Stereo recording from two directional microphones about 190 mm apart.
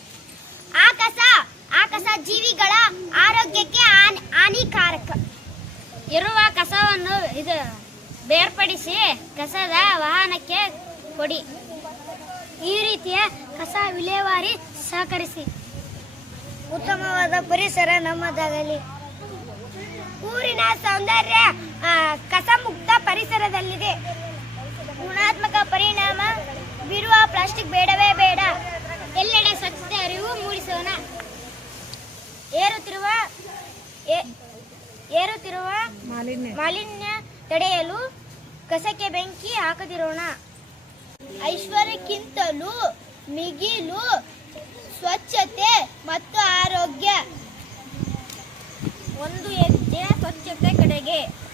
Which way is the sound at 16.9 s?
Centre (ahead or behind).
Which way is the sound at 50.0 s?
Centre (ahead or behind).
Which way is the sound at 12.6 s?
5° right (ahead or behind).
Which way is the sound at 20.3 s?
5° right (ahead or behind).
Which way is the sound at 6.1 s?
5° right (ahead or behind).